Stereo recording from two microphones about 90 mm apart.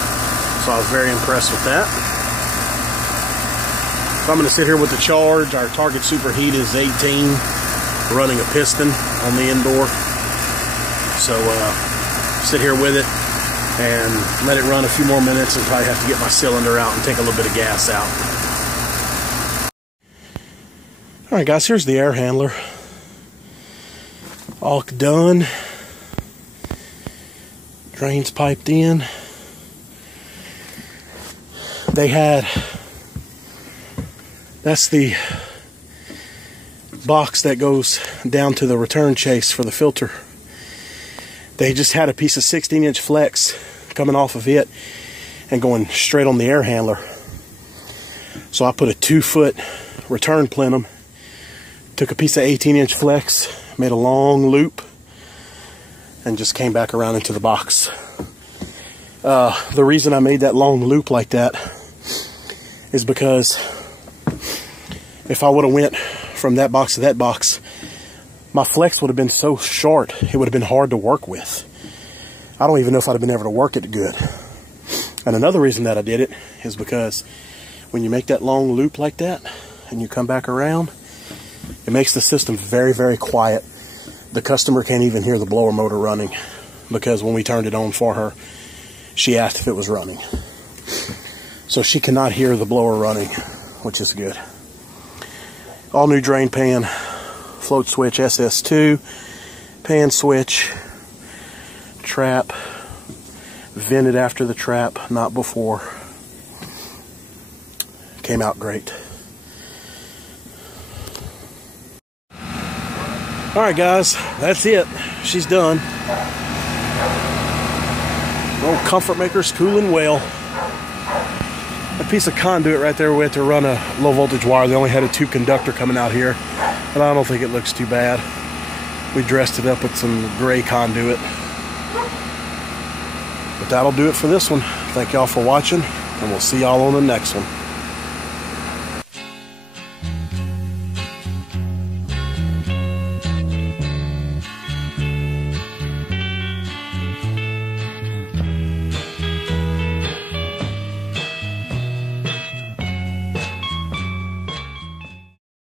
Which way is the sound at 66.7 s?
Centre (ahead or behind).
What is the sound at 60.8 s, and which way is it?
Speech, centre (ahead or behind).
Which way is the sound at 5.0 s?
90° right.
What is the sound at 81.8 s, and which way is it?
Speech, 10° right (ahead or behind).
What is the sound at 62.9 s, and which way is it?
Speech, 25° right (ahead or behind).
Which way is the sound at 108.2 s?
10° right (ahead or behind).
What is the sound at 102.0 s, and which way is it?
Speech, 10° left (ahead or behind).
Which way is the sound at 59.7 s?
20° right (ahead or behind).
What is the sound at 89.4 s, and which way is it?
Speech, 25° right (ahead or behind).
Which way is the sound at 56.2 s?
5° right (ahead or behind).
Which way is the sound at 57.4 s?
15° right (ahead or behind).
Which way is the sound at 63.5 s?
45° right (ahead or behind).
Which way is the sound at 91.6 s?
55° right (ahead or behind).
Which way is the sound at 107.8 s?
25° right (ahead or behind).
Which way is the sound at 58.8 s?
10° right (ahead or behind).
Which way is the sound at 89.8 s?
45° right (ahead or behind).